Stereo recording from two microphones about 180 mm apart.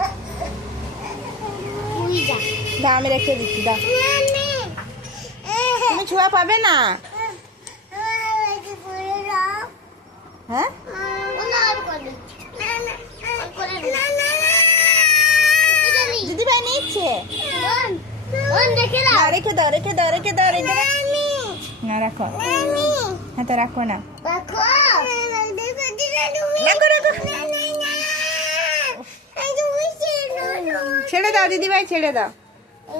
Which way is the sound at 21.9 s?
40° right (ahead or behind).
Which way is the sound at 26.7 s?
55° right (ahead or behind).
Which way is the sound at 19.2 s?
20° right (ahead or behind).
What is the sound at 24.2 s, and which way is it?
Babbling, 30° left (ahead or behind).